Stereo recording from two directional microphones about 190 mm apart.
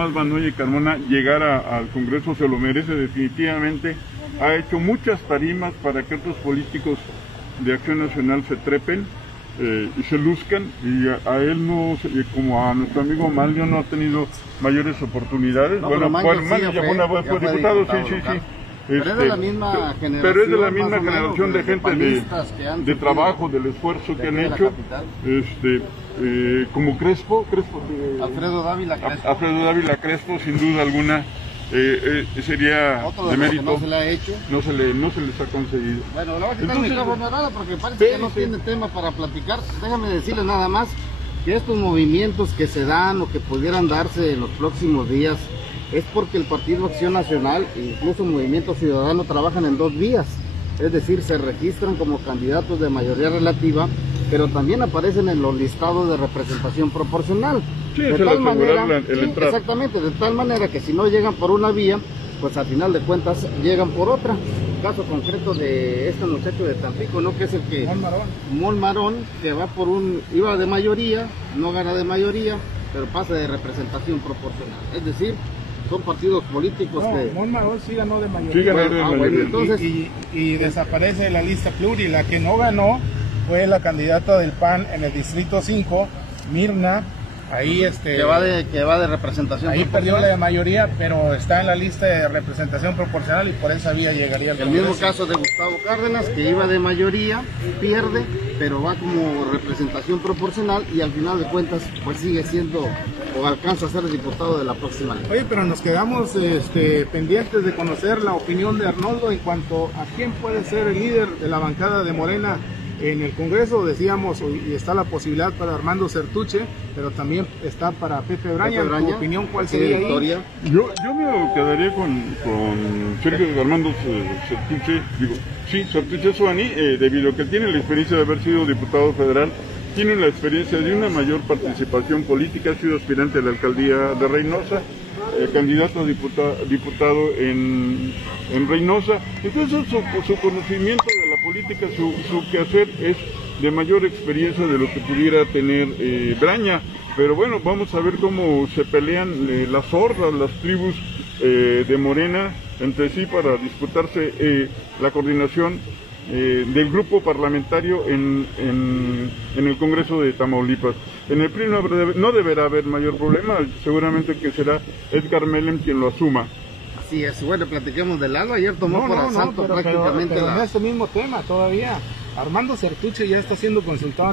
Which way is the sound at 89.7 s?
25° right (ahead or behind).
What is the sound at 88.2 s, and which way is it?
Speech, centre (ahead or behind).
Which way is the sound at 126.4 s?
15° right (ahead or behind).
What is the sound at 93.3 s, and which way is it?
Speech, 25° right (ahead or behind).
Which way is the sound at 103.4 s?
20° right (ahead or behind).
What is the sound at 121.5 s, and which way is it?
Speech, 15° right (ahead or behind).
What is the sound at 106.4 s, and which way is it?
Speech, 30° right (ahead or behind).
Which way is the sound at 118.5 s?
15° right (ahead or behind).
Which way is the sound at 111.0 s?
20° right (ahead or behind).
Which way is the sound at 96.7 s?
15° right (ahead or behind).